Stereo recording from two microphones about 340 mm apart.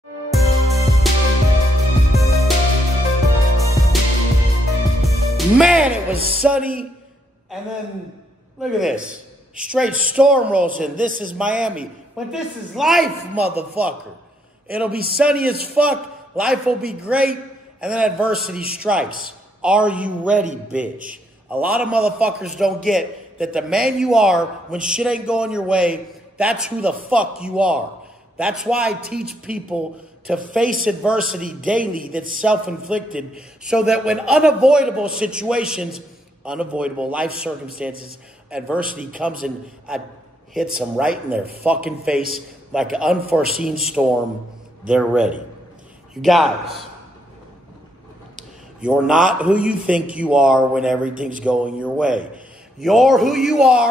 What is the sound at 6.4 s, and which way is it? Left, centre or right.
A man's voice, centre.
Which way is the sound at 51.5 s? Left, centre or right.
Centre.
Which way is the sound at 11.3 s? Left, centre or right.
Centre.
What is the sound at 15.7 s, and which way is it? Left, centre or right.
A woman's voice, centre.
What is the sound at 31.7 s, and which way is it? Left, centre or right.
A man's voice, right.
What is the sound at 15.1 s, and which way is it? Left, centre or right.
A man's voice, centre.